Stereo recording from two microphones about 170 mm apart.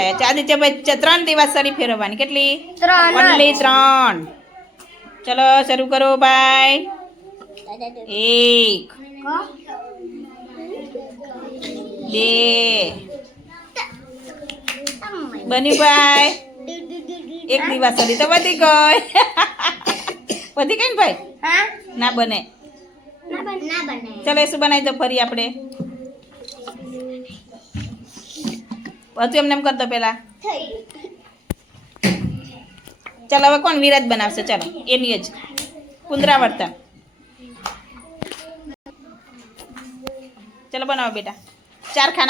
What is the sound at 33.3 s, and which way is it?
A woman's voice, 5° right (ahead or behind).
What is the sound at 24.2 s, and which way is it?
A woman's voice, 10° left (ahead or behind).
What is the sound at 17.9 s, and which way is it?
A woman's voice, 20° left (ahead or behind).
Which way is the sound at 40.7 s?
Centre (ahead or behind).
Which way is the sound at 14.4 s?
5° left (ahead or behind).